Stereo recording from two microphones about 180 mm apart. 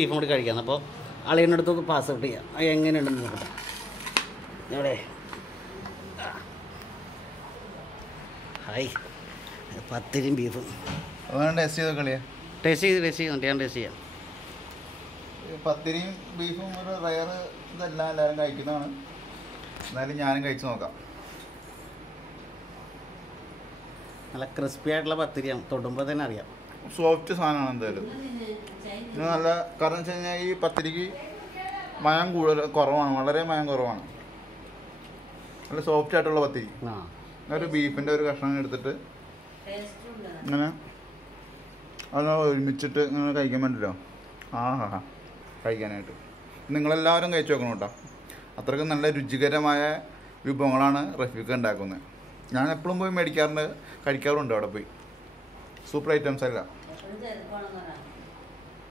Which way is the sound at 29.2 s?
5° right (ahead or behind).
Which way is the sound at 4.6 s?
10° left (ahead or behind).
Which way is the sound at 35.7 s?
10° right (ahead or behind).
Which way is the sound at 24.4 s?
Centre (ahead or behind).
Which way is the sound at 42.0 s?
15° right (ahead or behind).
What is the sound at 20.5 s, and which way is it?
A man's voice, 5° right (ahead or behind).